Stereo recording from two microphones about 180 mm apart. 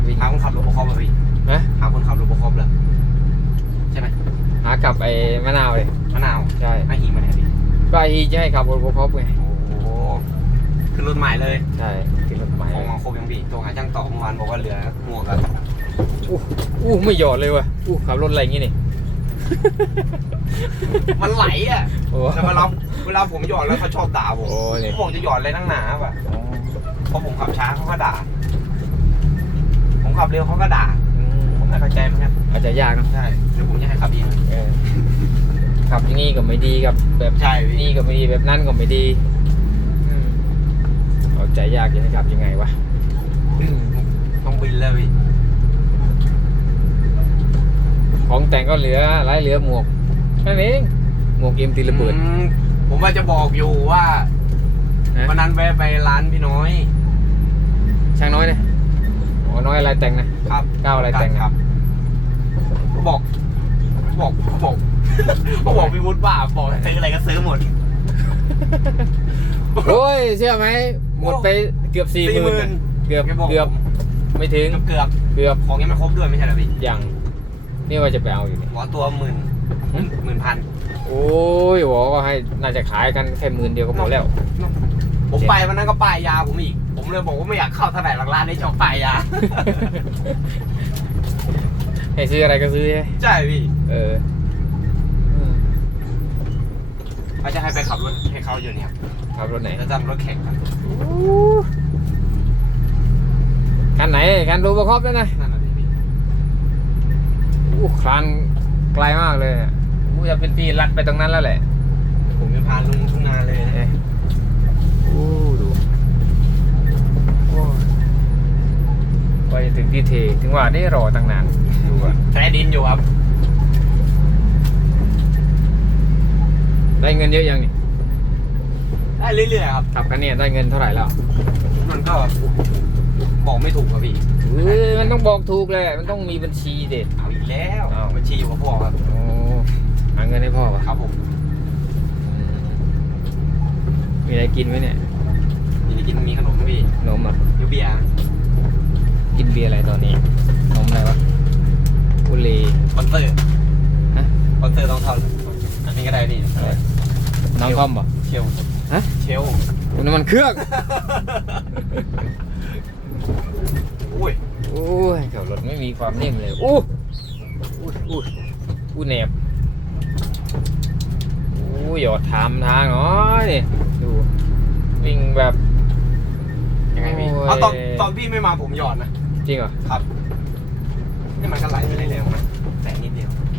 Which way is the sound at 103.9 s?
30° right (ahead or behind).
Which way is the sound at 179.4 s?
30° right (ahead or behind).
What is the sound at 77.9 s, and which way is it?
Speech, 35° right (ahead or behind).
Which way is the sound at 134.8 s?
35° right (ahead or behind).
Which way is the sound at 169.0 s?
35° right (ahead or behind).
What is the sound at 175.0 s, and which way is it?
Vehicle, 30° right (ahead or behind).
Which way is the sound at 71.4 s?
40° right (ahead or behind).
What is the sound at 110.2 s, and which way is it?
Speech, 10° left (ahead or behind).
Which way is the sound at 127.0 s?
50° right (ahead or behind).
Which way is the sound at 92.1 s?
35° right (ahead or behind).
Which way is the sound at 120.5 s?
5° right (ahead or behind).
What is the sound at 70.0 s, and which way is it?
Speech, 35° right (ahead or behind).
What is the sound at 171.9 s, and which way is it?
Speech, 40° right (ahead or behind).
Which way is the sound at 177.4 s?
35° right (ahead or behind).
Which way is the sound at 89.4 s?
35° right (ahead or behind).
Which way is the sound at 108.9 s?
20° right (ahead or behind).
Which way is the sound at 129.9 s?
50° right (ahead or behind).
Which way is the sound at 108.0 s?
30° right (ahead or behind).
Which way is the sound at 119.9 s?
5° left (ahead or behind).